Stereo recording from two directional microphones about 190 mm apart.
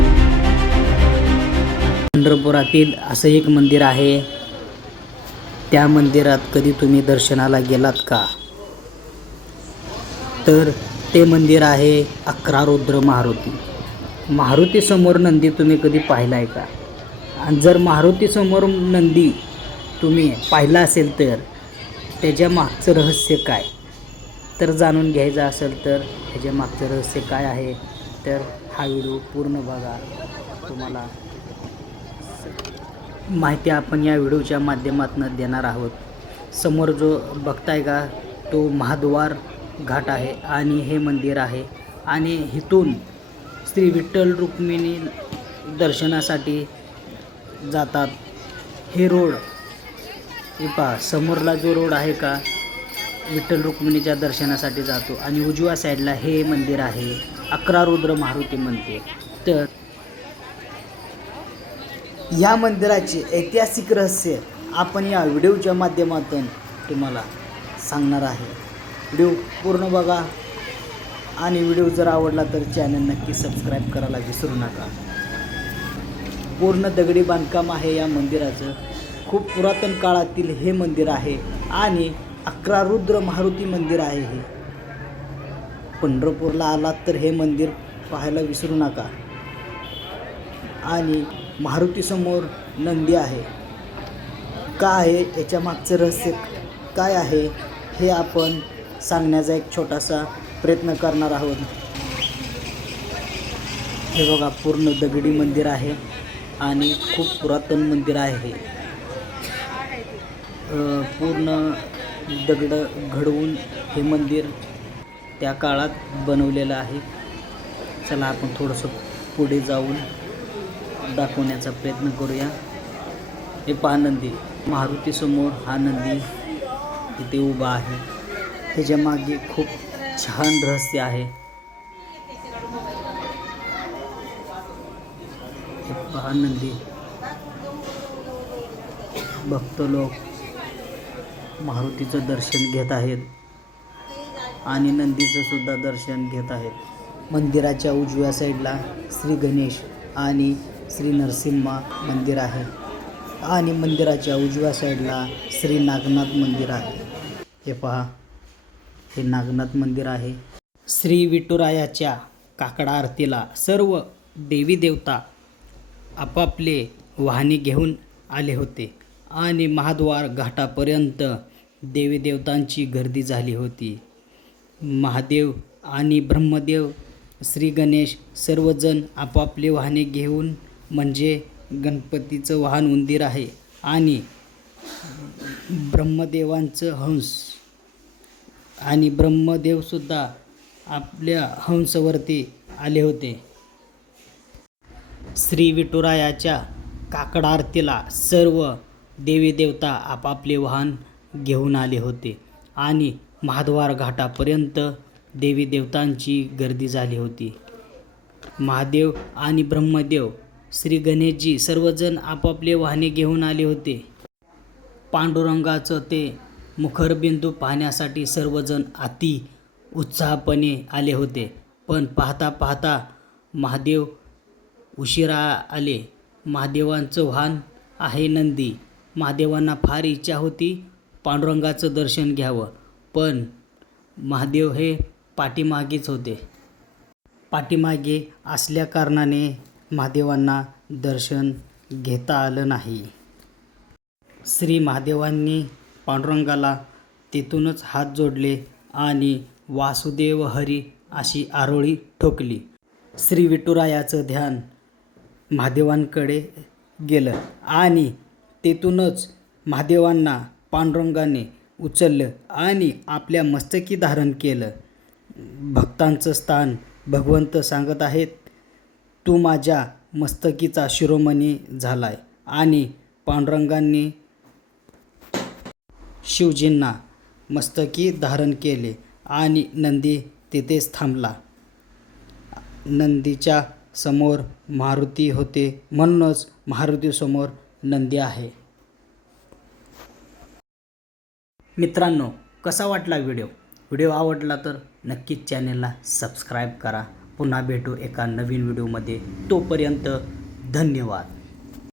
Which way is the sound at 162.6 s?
40° left (ahead or behind).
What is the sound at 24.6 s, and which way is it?
Speech, 10° left (ahead or behind).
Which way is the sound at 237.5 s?
35° left (ahead or behind).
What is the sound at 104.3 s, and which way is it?
A woman's voice, 5° left (ahead or behind).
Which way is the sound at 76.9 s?
10° left (ahead or behind).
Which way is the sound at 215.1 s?
35° left (ahead or behind).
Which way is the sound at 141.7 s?
10° left (ahead or behind).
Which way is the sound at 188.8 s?
40° left (ahead or behind).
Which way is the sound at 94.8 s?
15° left (ahead or behind).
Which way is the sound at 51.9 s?
5° right (ahead or behind).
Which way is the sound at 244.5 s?
35° left (ahead or behind).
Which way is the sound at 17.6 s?
10° left (ahead or behind).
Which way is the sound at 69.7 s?
10° left (ahead or behind).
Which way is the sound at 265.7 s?
40° left (ahead or behind).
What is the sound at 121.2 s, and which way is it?
Speech, 5° left (ahead or behind).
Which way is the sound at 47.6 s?
Centre (ahead or behind).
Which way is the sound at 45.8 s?
Centre (ahead or behind).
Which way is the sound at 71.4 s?
10° left (ahead or behind).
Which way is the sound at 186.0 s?
40° left (ahead or behind).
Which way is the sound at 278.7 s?
40° left (ahead or behind).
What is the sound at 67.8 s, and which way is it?
A woman's voice, 15° left (ahead or behind).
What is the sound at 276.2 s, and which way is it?
Speech, 35° left (ahead or behind).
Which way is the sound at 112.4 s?
10° left (ahead or behind).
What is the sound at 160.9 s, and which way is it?
Speech, 30° left (ahead or behind).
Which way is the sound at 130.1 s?
15° left (ahead or behind).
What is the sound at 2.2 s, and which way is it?
Speech, 5° left (ahead or behind).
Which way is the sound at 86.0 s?
15° left (ahead or behind).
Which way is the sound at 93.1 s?
15° left (ahead or behind).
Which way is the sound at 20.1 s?
10° left (ahead or behind).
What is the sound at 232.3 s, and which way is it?
Speech, 40° left (ahead or behind).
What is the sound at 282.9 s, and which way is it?
Speech, 35° left (ahead or behind).